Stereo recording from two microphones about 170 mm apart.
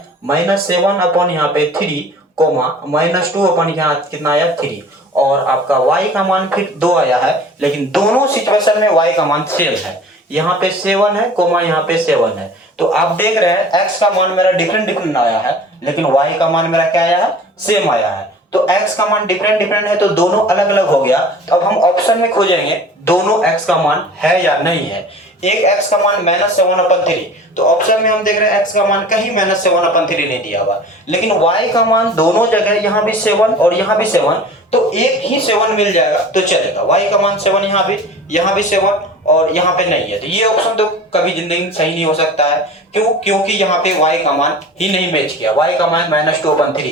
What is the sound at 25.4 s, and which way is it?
A man's voice, 40° left (ahead or behind).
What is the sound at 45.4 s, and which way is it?
Speech, 25° left (ahead or behind).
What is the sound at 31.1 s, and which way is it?
Speech, 35° left (ahead or behind).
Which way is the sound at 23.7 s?
5° left (ahead or behind).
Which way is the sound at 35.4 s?
40° left (ahead or behind).